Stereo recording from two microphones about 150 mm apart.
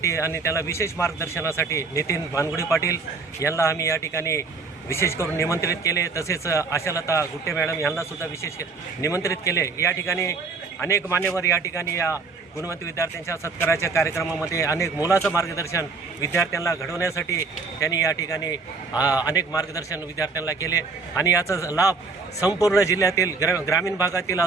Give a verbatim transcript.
आणि त्याला विशेष मार्गदर्शनासाठी नितीन भानगुडे पाटील यांना आम्ही या ठिकाणी विशेष करून निमंत्रित केले। तसेच आशालता गुट्टे मॅडम यांनासुद्धा विशेष निमंत्रित केले। या ठिकाणी अनेक मान्यवर या ठिकाणी या गुणवंत विद्यार्थ्यांच्या सत्काराच्या कार्यक्रमामध्ये अनेक मोलाचं मार्गदर्शन विद्यार्थ्यांना घडवण्यासाठी त्यांनी या ठिकाणी अनेक मार्गदर्शन विद्यार्थ्यांना केले आणि याचा लाभ संपूर्ण जिल्ह्यातील ग्रा ग्रामीण भागातील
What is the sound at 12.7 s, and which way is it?
A man's voice, 20° left (ahead or behind).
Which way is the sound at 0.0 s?
20° left (ahead or behind).